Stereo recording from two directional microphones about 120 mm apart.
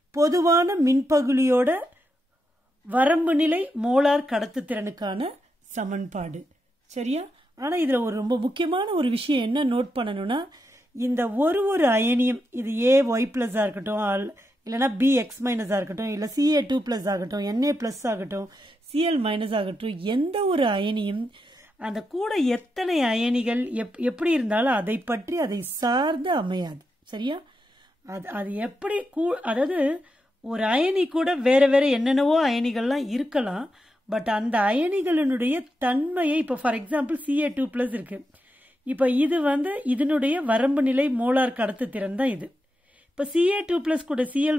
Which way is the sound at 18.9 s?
55° right (ahead or behind).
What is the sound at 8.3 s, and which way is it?
A woman's voice, 45° right (ahead or behind).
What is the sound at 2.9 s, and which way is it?
Speech, 15° right (ahead or behind).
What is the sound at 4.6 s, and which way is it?
Speech, 15° right (ahead or behind).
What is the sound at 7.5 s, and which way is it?
Speech, 25° right (ahead or behind).